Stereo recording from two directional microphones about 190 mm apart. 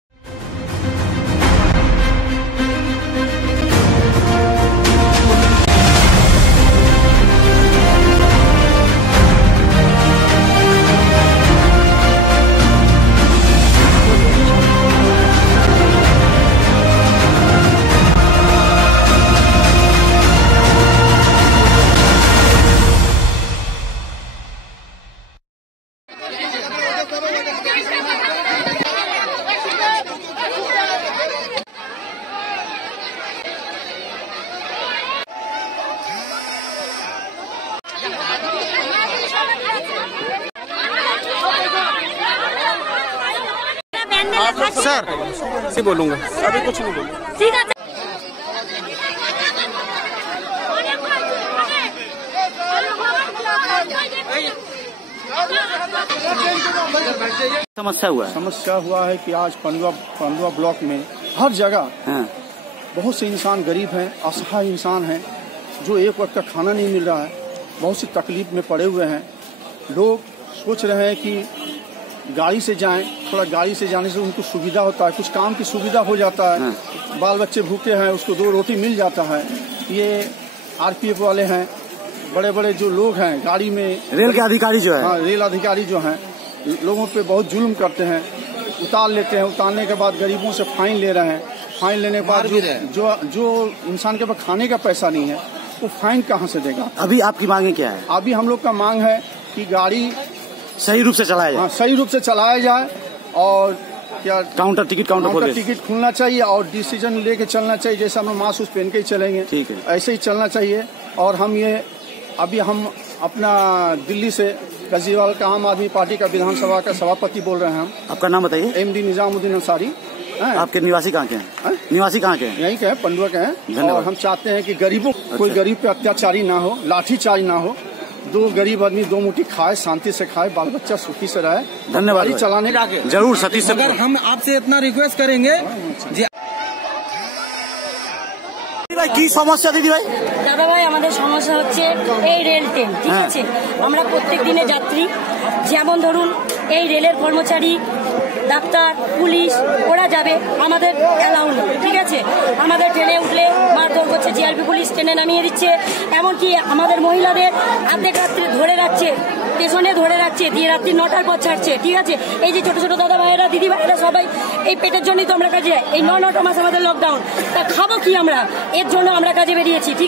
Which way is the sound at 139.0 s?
15° right (ahead or behind).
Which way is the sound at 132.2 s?
30° right (ahead or behind).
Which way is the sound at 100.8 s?
20° right (ahead or behind).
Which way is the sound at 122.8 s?
30° right (ahead or behind).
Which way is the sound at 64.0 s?
30° right (ahead or behind).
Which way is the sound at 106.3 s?
25° right (ahead or behind).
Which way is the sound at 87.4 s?
30° right (ahead or behind).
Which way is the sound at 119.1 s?
30° right (ahead or behind).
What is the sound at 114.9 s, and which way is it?
A man's voice, 30° right (ahead or behind).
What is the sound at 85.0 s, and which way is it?
Speech, 25° right (ahead or behind).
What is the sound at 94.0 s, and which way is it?
Speech, 30° right (ahead or behind).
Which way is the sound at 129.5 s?
30° right (ahead or behind).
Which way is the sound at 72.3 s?
25° right (ahead or behind).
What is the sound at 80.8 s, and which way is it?
Speech, 30° right (ahead or behind).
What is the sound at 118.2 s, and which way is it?
Speech, 15° right (ahead or behind).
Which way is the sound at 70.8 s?
25° right (ahead or behind).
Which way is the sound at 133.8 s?
45° right (ahead or behind).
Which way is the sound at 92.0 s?
55° right (ahead or behind).